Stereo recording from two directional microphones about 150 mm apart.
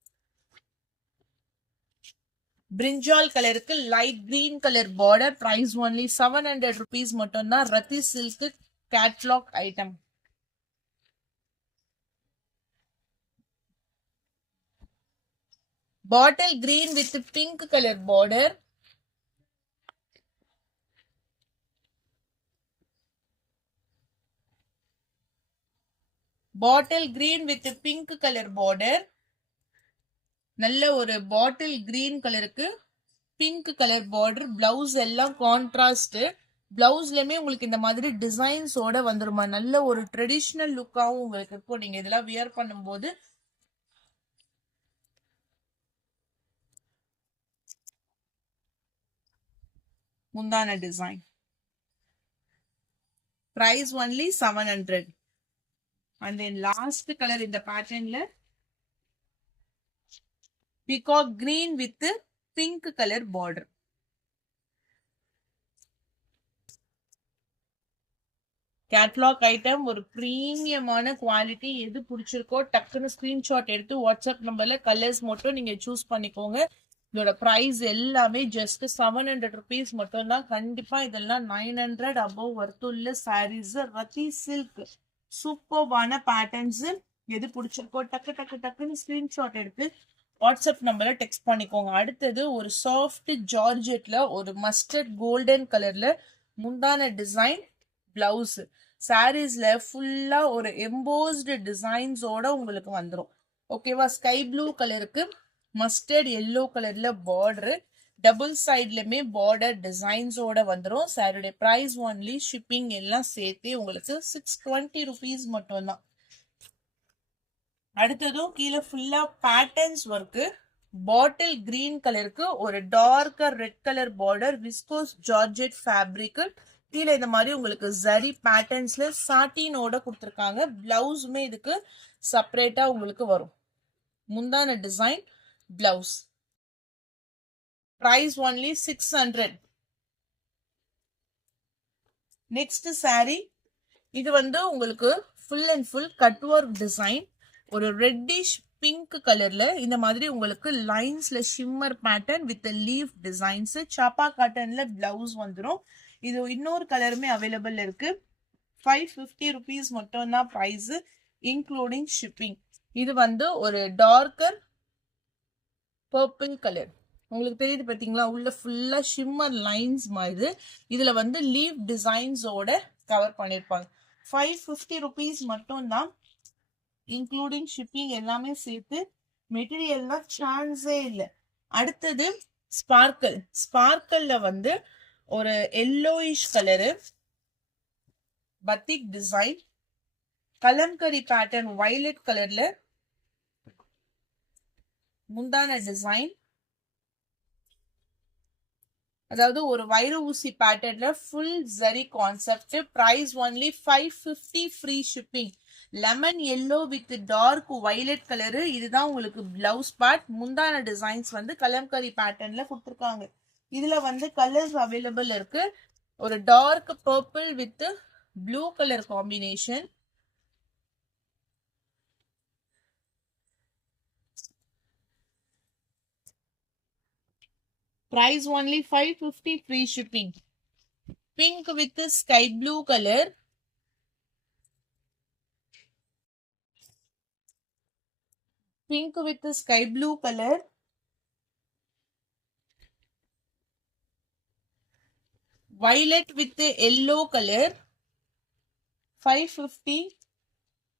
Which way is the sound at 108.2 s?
35° right (ahead or behind).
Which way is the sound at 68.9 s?
40° right (ahead or behind).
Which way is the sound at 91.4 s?
50° right (ahead or behind).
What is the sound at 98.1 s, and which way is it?
Speech, 5° right (ahead or behind).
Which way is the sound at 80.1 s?
40° right (ahead or behind).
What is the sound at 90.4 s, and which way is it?
Speech, 40° right (ahead or behind).